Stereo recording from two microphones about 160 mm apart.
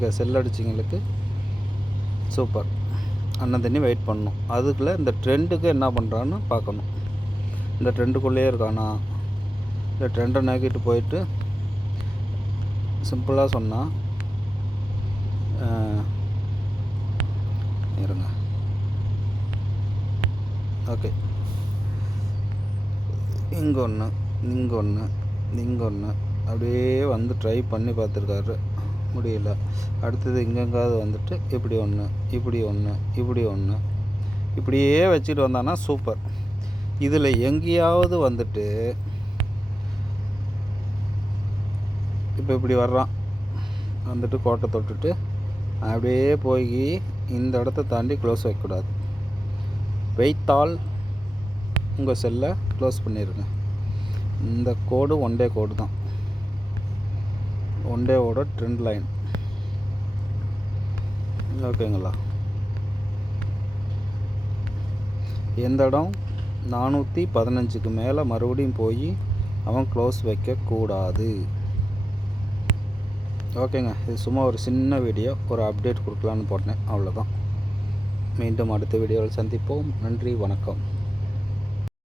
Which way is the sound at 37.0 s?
25° right (ahead or behind).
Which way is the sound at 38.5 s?
20° right (ahead or behind).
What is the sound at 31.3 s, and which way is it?
A man's voice, 20° right (ahead or behind).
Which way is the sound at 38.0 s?
5° right (ahead or behind).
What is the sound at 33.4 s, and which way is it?
Speech, 5° left (ahead or behind).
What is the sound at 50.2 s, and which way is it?
Speech, 25° right (ahead or behind).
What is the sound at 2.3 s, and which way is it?
Speech, 5° left (ahead or behind).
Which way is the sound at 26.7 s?
20° right (ahead or behind).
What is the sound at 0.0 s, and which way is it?
Speech, 20° right (ahead or behind).